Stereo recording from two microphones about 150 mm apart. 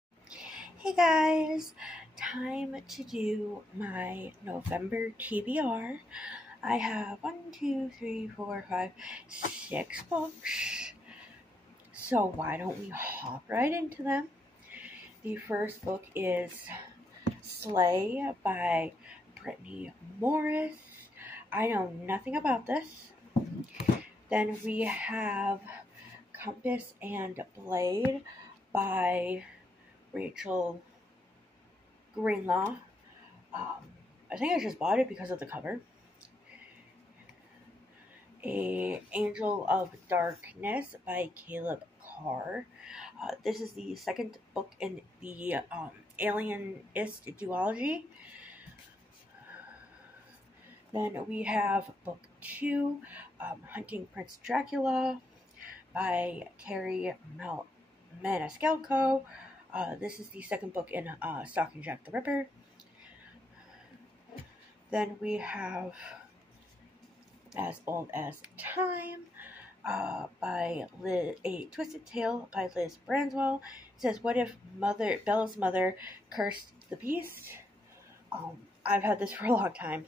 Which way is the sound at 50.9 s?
15° right (ahead or behind).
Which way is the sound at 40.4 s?
10° right (ahead or behind).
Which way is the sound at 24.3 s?
10° right (ahead or behind).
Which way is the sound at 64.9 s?
5° right (ahead or behind).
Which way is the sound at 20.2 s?
15° right (ahead or behind).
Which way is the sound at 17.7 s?
25° right (ahead or behind).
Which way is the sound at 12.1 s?
15° right (ahead or behind).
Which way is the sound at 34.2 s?
5° right (ahead or behind).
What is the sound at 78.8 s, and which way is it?
Speech, 10° right (ahead or behind).